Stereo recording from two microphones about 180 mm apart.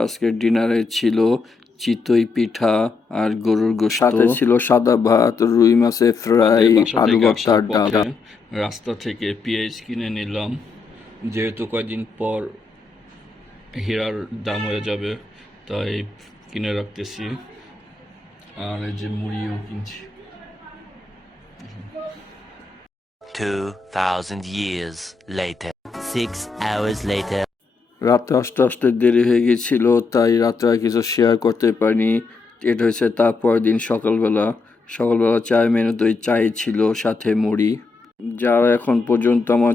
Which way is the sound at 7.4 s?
20° left (ahead or behind).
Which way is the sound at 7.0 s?
Centre (ahead or behind).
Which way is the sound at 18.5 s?
Centre (ahead or behind).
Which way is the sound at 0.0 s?
Centre (ahead or behind).